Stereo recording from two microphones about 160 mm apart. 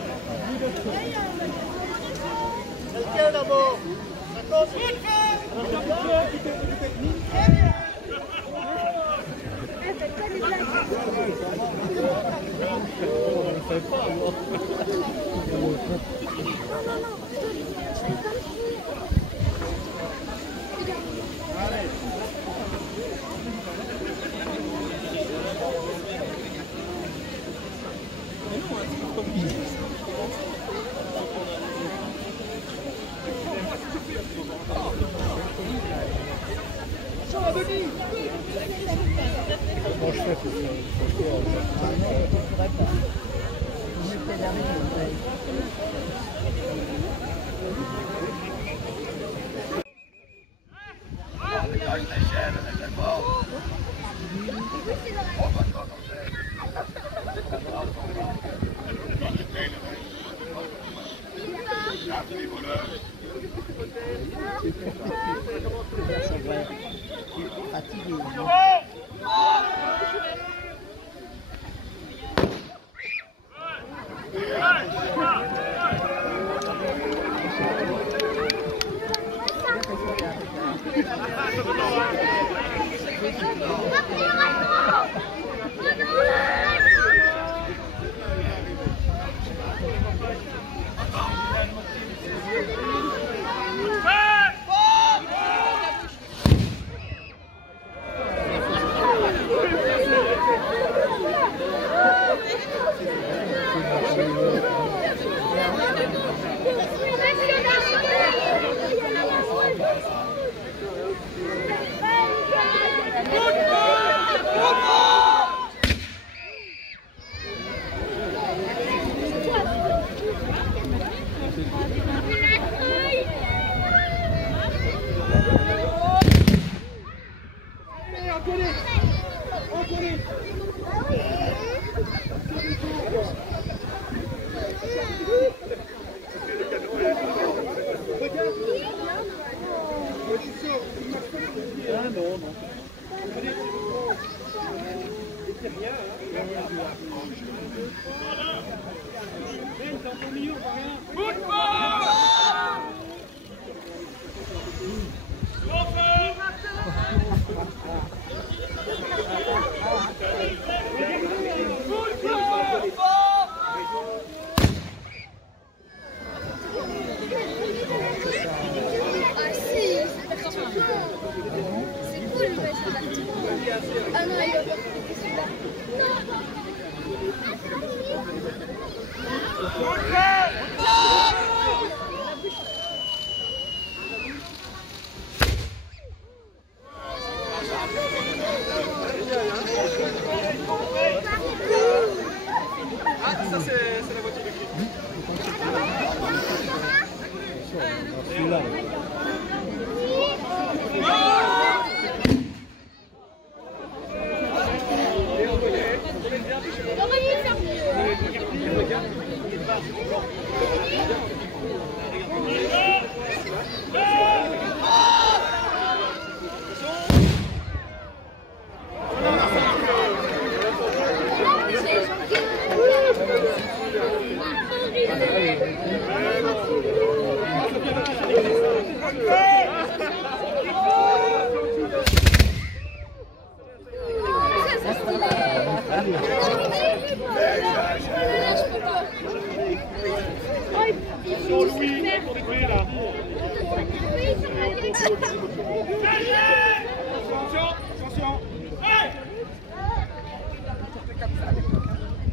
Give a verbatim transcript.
Quelqu'un d'abord. Attention, attention. Hey!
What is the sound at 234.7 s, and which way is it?
Chatter, 20° right (ahead or behind).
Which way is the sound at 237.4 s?
15° left (ahead or behind).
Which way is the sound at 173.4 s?
60° right (ahead or behind).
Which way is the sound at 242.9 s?
30° right (ahead or behind).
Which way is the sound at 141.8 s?
55° right (ahead or behind).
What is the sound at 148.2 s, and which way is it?
Speech, 40° left (ahead or behind).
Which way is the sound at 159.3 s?
50° right (ahead or behind).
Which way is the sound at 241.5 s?
35° right (ahead or behind).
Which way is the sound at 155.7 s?
50° left (ahead or behind).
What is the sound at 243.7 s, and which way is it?
Chatter, 50° right (ahead or behind).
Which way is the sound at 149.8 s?
45° right (ahead or behind).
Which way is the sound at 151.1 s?
5° left (ahead or behind).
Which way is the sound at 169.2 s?
65° right (ahead or behind).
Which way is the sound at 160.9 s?
55° right (ahead or behind).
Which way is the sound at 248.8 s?
50° left (ahead or behind).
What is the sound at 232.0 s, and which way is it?
Machine gun, 5° left (ahead or behind).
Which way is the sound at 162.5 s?
45° right (ahead or behind).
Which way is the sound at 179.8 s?
20° left (ahead or behind).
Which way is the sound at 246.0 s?
60° left (ahead or behind).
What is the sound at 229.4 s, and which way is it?
Chatter, 20° left (ahead or behind).